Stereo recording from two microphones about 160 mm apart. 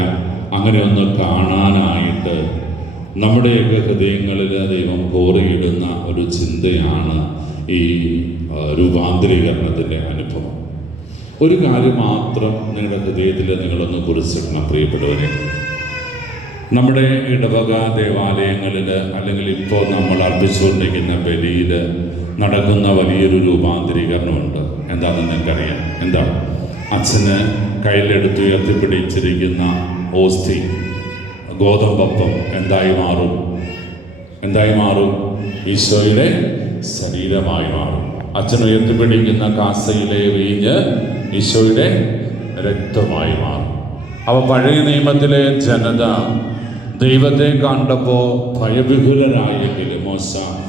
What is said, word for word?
അങ്ങനെ ഒന്ന് കാണാനായിട്ട് നമ്മുടെയൊക്കെ ഹൃദയങ്ങളിൽ ദൈവം കോറിയിടുന്ന ഒരു ചിന്തയാണ് ഈ രൂപാന്തരീകരണത്തിൻ്റെ അനുഭവം. ഒരു കാര്യം മാത്രം നിങ്ങളുടെ ഹൃദയത്തിൽ നിങ്ങളൊന്ന് കുറിച്ചിടണം പ്രിയപ്പെട്ടവരെ. നമ്മുടെ ഇടവക ദേവാലയങ്ങളിൽ അല്ലെങ്കിൽ ഇപ്പോൾ നമ്മൾ അർപ്പിച്ചുകൊണ്ടിരിക്കുന്ന ബലിയിൽ നടക്കുന്ന വലിയൊരു രൂപാന്തരീകരണമുണ്ട്. എന്താണെന്ന് നിങ്ങൾക്കറിയാം. എന്താ? അച്ഛന് കയ്യിലെടുത്ത് ഉയർത്തിപ്പിടിച്ചിരിക്കുന്ന ഓസ്തി ഗോതമ്പപ്പം എന്തായി മാറും? എന്തായി മാറും? ഈശോയുടെ ശരീരമായി മാറും. അച്ഛൻ ഉയർത്തിപ്പിടിക്കുന്ന കാസയിലെ വീഞ്ഞ് ഈശോയുടെ രക്തമായി മാറും. അപ്പോൾ പഴയ നിയമത്തിലെ ജനത ദൈവത്തെ കണ്ടപ്പോൾ ഭയവിഹുലരായെങ്കിലും മോശ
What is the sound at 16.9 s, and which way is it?
Mantra, 50° left (ahead or behind).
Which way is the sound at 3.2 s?
40° left (ahead or behind).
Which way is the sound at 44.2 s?
15° left (ahead or behind).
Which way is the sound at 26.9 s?
50° left (ahead or behind).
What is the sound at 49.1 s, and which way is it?
A man's voice, 45° left (ahead or behind).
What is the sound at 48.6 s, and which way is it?
Speech, 25° left (ahead or behind).